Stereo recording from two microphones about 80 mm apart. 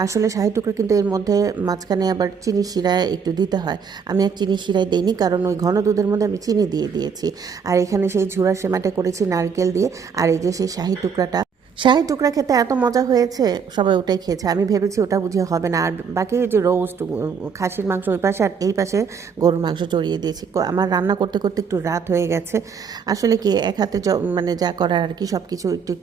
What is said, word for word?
আসলে শাহি টুকরা কিন্তু এর মধ্যে মাঝখানে আবার চিনি শিরায় একটু দিতে হয়। আমি আর চিনি শিরায় দিইনি, কারণ ওই ঘন দুধের মধ্যে আমি চিনি দিয়ে দিয়েছি। আর এখানে সেই ঝুরা সেমাইটা করেছি নারকেল দিয়ে, আর এই যে সেই শাহি টুকরাটা। শাহি টুকরা খেতে এত মজা হয়েছে, সবাই ওটাই খেয়েছে। আমি ভেবেছি ওটা বুঝিয়ে হবে না, আর বাকি যে রোস্ট, খাসির মাংস ওই পাশে আর এই পাশে গরুর মাংস চড়িয়ে দিয়েছি। আমার রান্না করতে করতে একটু রাত হয়ে গেছে। আসলে কি এক হাতে মানে যা করার আর কি সব কিছু একটু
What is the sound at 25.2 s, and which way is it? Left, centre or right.
A woman's voice, right.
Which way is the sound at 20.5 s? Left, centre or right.
Right.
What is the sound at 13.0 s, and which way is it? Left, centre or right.
A woman's voice, right.